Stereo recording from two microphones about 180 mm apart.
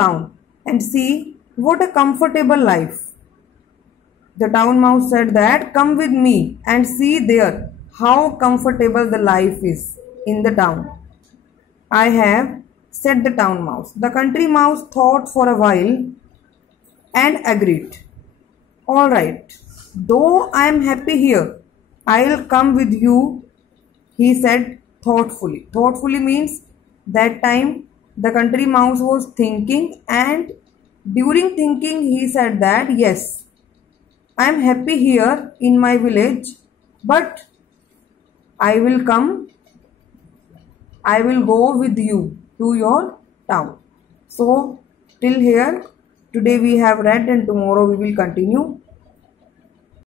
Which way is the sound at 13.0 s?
15° left (ahead or behind).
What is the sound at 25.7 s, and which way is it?
A woman's voice, 15° left (ahead or behind).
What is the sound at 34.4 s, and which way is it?
A woman's voice, 15° left (ahead or behind).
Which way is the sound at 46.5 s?
15° left (ahead or behind).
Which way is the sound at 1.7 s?
15° left (ahead or behind).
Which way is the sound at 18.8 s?
10° left (ahead or behind).